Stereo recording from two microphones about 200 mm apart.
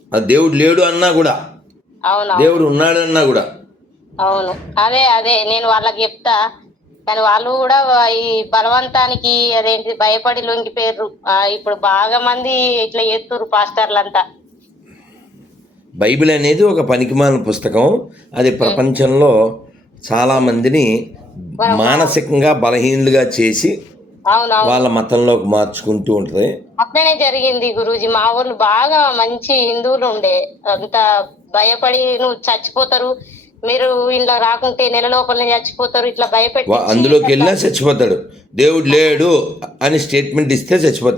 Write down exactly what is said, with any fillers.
ఆ దేవుడు లేడు అన్నా కూడా, దేవుడు ఉన్నాడు అన్నా కూడా. అవును, అదే అదే నేను వాళ్ళకి చెప్తా, కానీ వాళ్ళు కూడా ఈ బలవంతానికి అదేంటి భయపడి లొంగిపోయారు. ఇప్పుడు బాగా మంది ఇట్లా చేస్తున్నారు పాస్టర్లంతా. బైబిల్ అనేది ఒక పనికిమాలిన పుస్తకం. అది ప్రపంచంలో చాలా మందిని మానసికంగా బలహీనులుగా చేసి వాళ్ళ మతంలోకి మార్చుకుంటూ ఉంటది. అట్లనే జరిగింది గురూజీ. మా ఊర్లు బాగా మంచి హిందువులు ఉండే, అంత భయపడి నువ్వు చచ్చిపోతారు, మీరు ఇంట్లో రాకుంటే నెల లోపలనే చచ్చిపోతారు, ఇట్లా భయపెట్టి అందులోకి వెళ్ళినా చచ్చిపోతాడు. దేవుడు లేడు అని స్టేట్మెంట్ ఇస్తే చచ్చిపోతాడు.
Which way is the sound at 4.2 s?
5° left (ahead or behind).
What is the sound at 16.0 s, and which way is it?
Speech, 5° right (ahead or behind).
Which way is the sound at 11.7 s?
10° left (ahead or behind).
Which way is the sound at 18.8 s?
10° right (ahead or behind).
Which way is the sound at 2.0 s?
5° left (ahead or behind).